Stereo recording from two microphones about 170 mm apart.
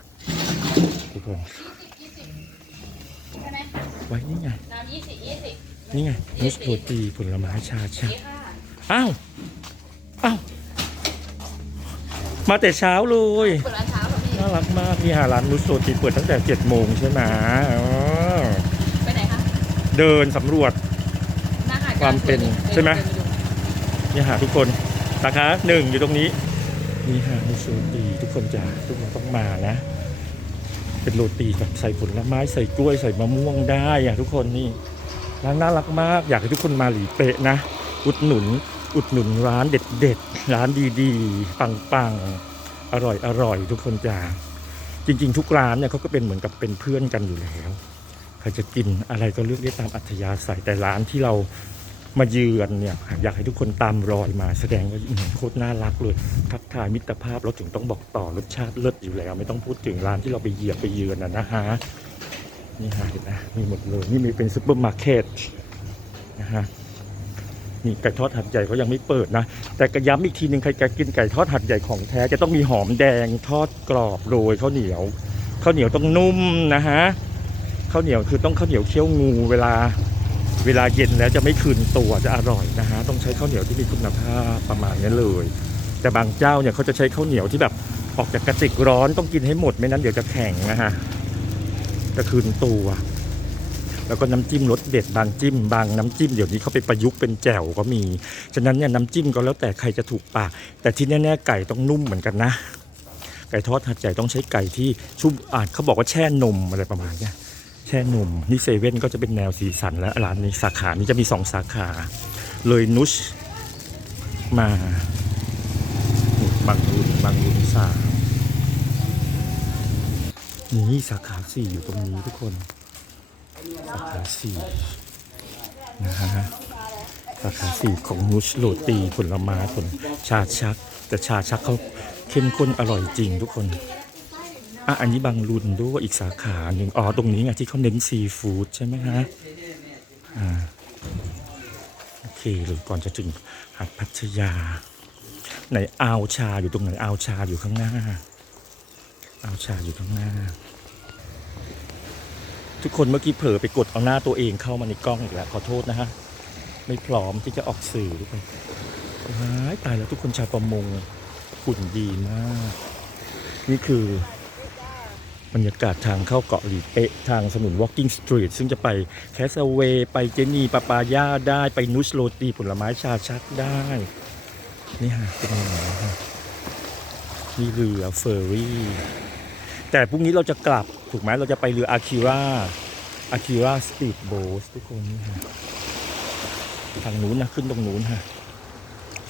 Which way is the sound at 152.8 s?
Centre (ahead or behind).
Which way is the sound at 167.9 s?
10° left (ahead or behind).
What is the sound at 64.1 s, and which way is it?
Speech, 20° right (ahead or behind).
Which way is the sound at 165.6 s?
Centre (ahead or behind).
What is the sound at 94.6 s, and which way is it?
Speech, 5° right (ahead or behind).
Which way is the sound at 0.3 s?
30° right (ahead or behind).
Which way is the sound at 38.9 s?
Centre (ahead or behind).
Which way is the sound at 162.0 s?
Centre (ahead or behind).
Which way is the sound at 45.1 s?
5° right (ahead or behind).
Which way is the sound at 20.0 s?
Centre (ahead or behind).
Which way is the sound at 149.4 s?
5° left (ahead or behind).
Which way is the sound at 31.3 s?
Centre (ahead or behind).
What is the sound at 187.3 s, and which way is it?
Speech, centre (ahead or behind).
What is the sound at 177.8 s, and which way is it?
Speech, 5° left (ahead or behind).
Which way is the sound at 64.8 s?
5° left (ahead or behind).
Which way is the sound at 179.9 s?
5° left (ahead or behind).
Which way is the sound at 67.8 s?
5° left (ahead or behind).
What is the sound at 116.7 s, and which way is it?
Speech, 5° left (ahead or behind).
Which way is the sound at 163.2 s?
80° left.